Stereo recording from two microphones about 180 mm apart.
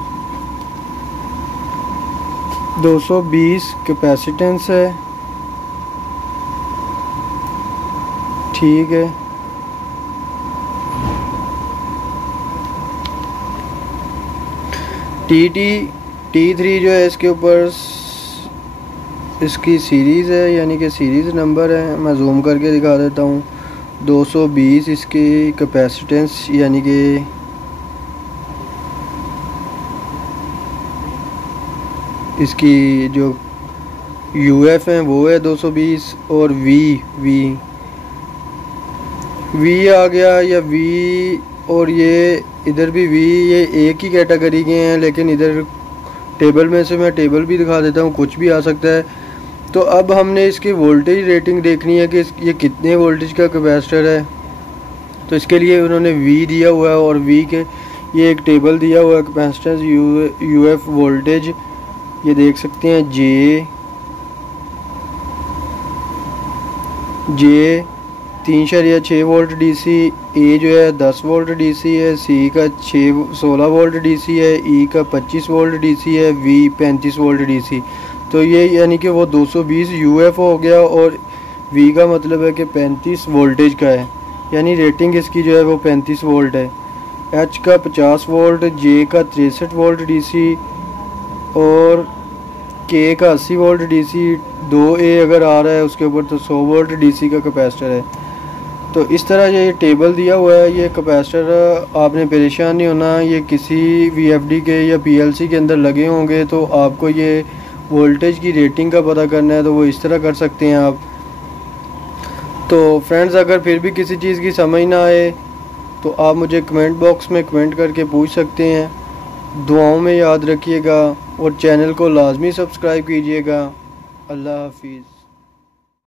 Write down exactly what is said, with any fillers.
दो सौ बीस कैपेसिटेंस है, ठीक है। टी टी टी थ्री जो है इसके ऊपर इसकी सीरीज़ है, यानी कि सीरीज़ नंबर है। मैं जूम करके दिखा देता हूँ। दो सौ बीस इसकी कैपेसिटेंस, यानी कि इसकी जो यू एफ है वो है दो सौ बीस, और वी वी वी आ गया या वी, और ये इधर भी वी, ये एक ही कैटेगरी के हैं, लेकिन इधर टेबल में से मैं टेबल भी दिखा देता हूँ, कुछ भी आ सकता है। तो अब हमने इसकी वोल्टेज रेटिंग देखनी है कि ये कितने वोल्टेज का कैपेसिटर है। तो इसके लिए उन्होंने वी दिया हुआ है, और वी के ये एक टेबल दिया हुआ है capacitance you U F voltage, ये देख सकते हैं जे जे तीन शरिया छः वोल्ट डीसी, ए जो है दस वोल्ट डीसी है, सी का छः सोलह वोल्ट डीसी है, ई का पच्चीस वोल्ट डीसी है, वी पैंतीस वोल्ट डीसी। तो ये यानी कि वो दो सौ बीस यूएफ हो गया, और वी का मतलब है कि पैंतीस वोल्टेज का है, यानी रेटिंग इसकी जो है वो पैंतीस वोल्ट है। एच का पचास वोल्ट, जे का तिरसठ वोल्ट डीसी, और के का अस्सी वोल्ट डीसी। दो ए अगर आ रहा है उसके ऊपर तो सौ वोल्ट डीसी का कैपेसिटर है। तो इस तरह ये टेबल दिया हुआ है। ये कैपेसिटर आपने परेशान नहीं होना, ये किसी वीएफडी के या पीएलसी के अंदर लगे होंगे, तो आपको ये वोल्टेज की रेटिंग का पता करना है तो वो इस तरह कर सकते हैं आप। तो फ्रेंड्स, अगर फिर भी किसी चीज़ की समझ ना आए तो आप मुझे कमेंट बॉक्स में कमेंट करके पूछ सकते हैं। दुआओं में याद रखिएगा और चैनल को लाजमी सब्सक्राइब कीजिएगा। अल्लाह हाफिज़।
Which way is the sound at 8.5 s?
5° left (ahead or behind).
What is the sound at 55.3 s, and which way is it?
Speech, centre (ahead or behind).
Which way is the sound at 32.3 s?
Centre (ahead or behind).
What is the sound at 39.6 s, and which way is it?
Speech, centre (ahead or behind).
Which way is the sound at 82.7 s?
20° left (ahead or behind).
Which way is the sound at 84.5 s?
10° left (ahead or behind).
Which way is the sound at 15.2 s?
Centre (ahead or behind).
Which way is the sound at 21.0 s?
5° left (ahead or behind).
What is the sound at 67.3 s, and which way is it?
Speech, centre (ahead or behind).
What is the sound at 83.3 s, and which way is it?
Speech, 5° left (ahead or behind).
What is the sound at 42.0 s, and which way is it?
Speech, centre (ahead or behind).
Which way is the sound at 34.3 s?
Centre (ahead or behind).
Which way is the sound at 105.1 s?
5° left (ahead or behind).